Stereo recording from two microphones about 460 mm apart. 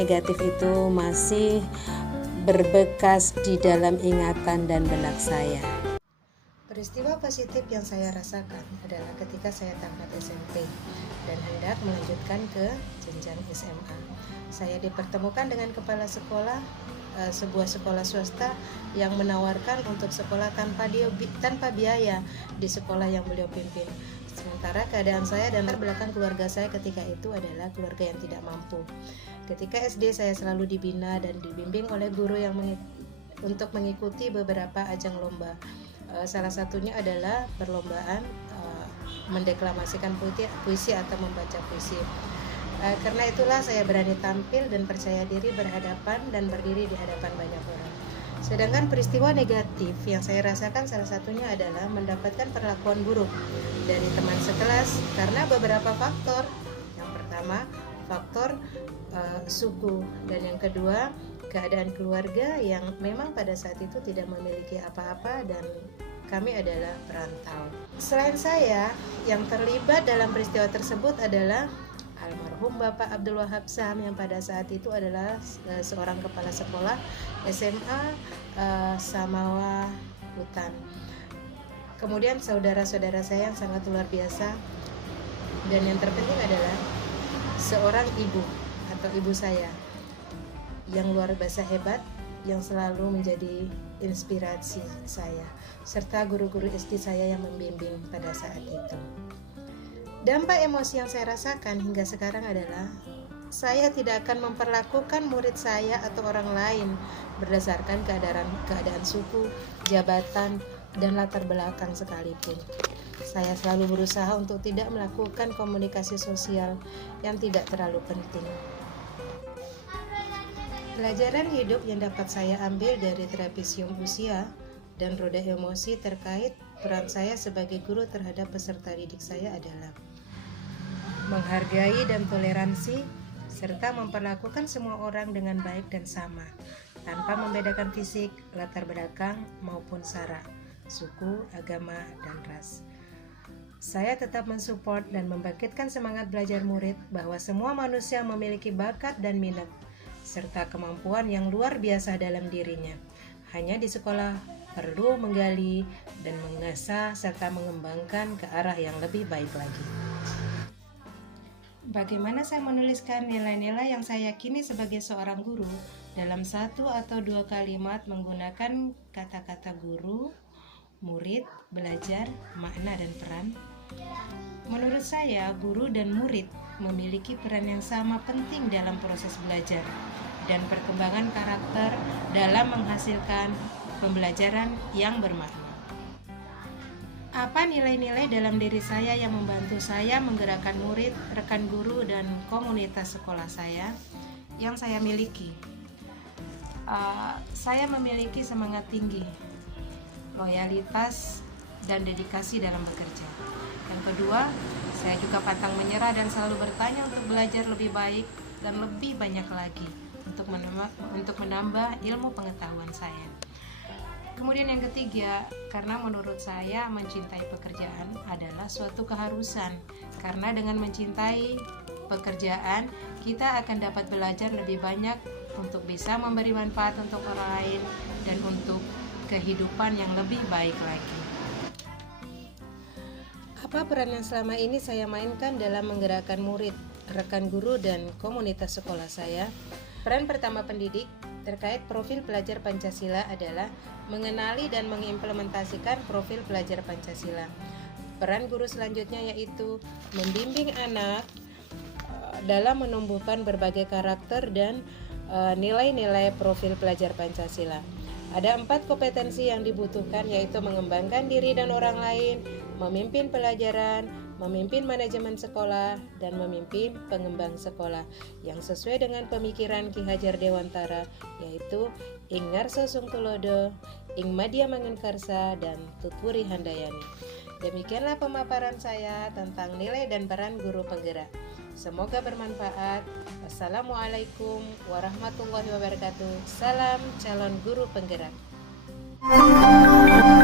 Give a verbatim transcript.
negatif itu masih berbekas di dalam ingatan dan benak saya. Peristiwa positif yang saya rasakan adalah ketika saya tamat S M P dan hendak melanjutkan ke jenjang S M A. Saya dipertemukan dengan kepala sekolah e, sebuah sekolah swasta yang menawarkan untuk sekolah tanpa dia, tanpa biaya di sekolah yang beliau pimpin. Sementara keadaan saya dan latar belakang keluarga saya ketika itu adalah keluarga yang tidak mampu. Ketika S D saya selalu dibina dan dibimbing oleh guru yang mengik- untuk mengikuti beberapa ajang lomba. E, salah satunya adalah perlombaan e, mendeklamasikan puisi, puisi atau membaca puisi. E, karena itulah saya berani tampil dan percaya diri berhadapan dan berdiri di hadapan banyak orang. Sedangkan peristiwa negatif yang saya rasakan salah satunya adalah mendapatkan perlakuan buruk dari teman sekelas karena beberapa faktor. Yang pertama, faktor uh, suku, dan yang kedua, keadaan keluarga yang memang pada saat itu tidak memiliki apa-apa dan kami adalah perantau. Selain saya, yang terlibat dalam peristiwa tersebut adalah almarhum Bapak Abdul Wahab Sam yang pada saat itu adalah uh, seorang kepala sekolah S M A uh, Samawa Hutan. Kemudian saudara-saudara saya yang sangat luar biasa, dan yang terpenting adalah seorang ibu atau ibu saya yang luar biasa hebat, yang selalu menjadi inspirasi saya, serta guru-guru S D saya yang membimbing pada saat itu. Dampak emosi yang saya rasakan hingga sekarang adalah saya tidak akan memperlakukan murid saya atau orang lain berdasarkan keadaan, keadaan suku, jabatan, dan latar belakang sekalipun. Saya selalu berusaha untuk tidak melakukan komunikasi sosial yang tidak terlalu penting. Pelajaran hidup yang dapat saya ambil dari terapi sium usia dan roda emosi terkait peran saya sebagai guru terhadap peserta didik saya adalah menghargai dan toleransi, serta memperlakukan semua orang dengan baik dan sama, tanpa membedakan fisik, latar belakang, maupun sara, suku, agama, dan ras. Saya tetap mensupport dan membangkitkan semangat belajar murid bahwa semua manusia memiliki bakat dan minat, serta kemampuan yang luar biasa dalam dirinya. Hanya di sekolah perlu menggali dan mengasah serta mengembangkan ke arah yang lebih baik lagi. Bagaimana saya menuliskan nilai-nilai yang saya yakini sebagai seorang guru dalam satu atau dua kalimat menggunakan kata-kata guru, murid, belajar, makna, dan peran? Menurut saya, guru dan murid memiliki peran yang sama penting dalam proses belajar dan perkembangan karakter dalam menghasilkan pembelajaran yang bermakna. Apa nilai-nilai dalam diri saya yang membantu saya menggerakkan murid, rekan guru, dan komunitas sekolah saya yang saya miliki? Uh, saya memiliki semangat tinggi, loyalitas, dan dedikasi dalam bekerja. Yang kedua, saya juga pantang menyerah dan selalu bertanya untuk belajar lebih baik dan lebih banyak lagi untuk menambah, untuk menambah ilmu pengetahuan saya. Kemudian yang ketiga, karena menurut saya mencintai pekerjaan adalah suatu keharusan, karena dengan mencintai pekerjaan kita akan dapat belajar lebih banyak untuk bisa memberi manfaat untuk orang lain dan untuk kehidupan yang lebih baik lagi. Apa peran yang selama ini saya mainkan dalam menggerakkan murid, rekan guru, dan komunitas sekolah saya? Peran pertama pendidik terkait profil pelajar Pancasila adalah mengenali dan mengimplementasikan profil pelajar Pancasila. Peran guru selanjutnya yaitu membimbing anak dalam menumbuhkan berbagai karakter dan uh, nilai-nilai profil pelajar Pancasila. Ada empat kompetensi yang dibutuhkan, yaitu mengembangkan diri dan orang lain, memimpin pelajaran, memimpin manajemen sekolah, dan memimpin pengembang sekolah yang sesuai dengan pemikiran Ki Hajar Dewantara, yaitu ing ngarsa sung tulodo, ing madya mangunkarsa, dan tutwuri handayani. Demikianlah pemaparan saya tentang nilai dan peran guru penggerak. Semoga bermanfaat. Wassalamualaikum warahmatullahi wabarakatuh. Salam calon guru penggerak.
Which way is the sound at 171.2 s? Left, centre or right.
Left.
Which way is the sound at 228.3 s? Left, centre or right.
Left.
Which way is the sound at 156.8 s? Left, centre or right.
Left.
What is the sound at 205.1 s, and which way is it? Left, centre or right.
Speech, left.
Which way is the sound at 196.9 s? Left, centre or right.
Left.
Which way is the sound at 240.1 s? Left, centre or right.
Left.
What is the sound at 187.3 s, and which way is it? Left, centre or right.
A woman's voice, left.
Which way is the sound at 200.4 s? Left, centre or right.
Left.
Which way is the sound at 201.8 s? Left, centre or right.
Left.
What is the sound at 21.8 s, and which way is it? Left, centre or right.
Speech, left.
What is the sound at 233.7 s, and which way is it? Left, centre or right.
A woman's voice, left.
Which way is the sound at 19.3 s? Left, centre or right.
Left.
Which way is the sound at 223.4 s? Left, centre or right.
Left.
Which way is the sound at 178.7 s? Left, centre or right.
Left.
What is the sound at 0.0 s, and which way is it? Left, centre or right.
Speech, centre.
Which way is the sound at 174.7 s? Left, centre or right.
Left.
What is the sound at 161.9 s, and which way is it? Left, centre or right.
A woman's voice, left.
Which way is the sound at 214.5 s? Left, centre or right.
Left.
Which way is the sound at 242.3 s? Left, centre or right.
Left.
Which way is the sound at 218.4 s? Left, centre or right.
Left.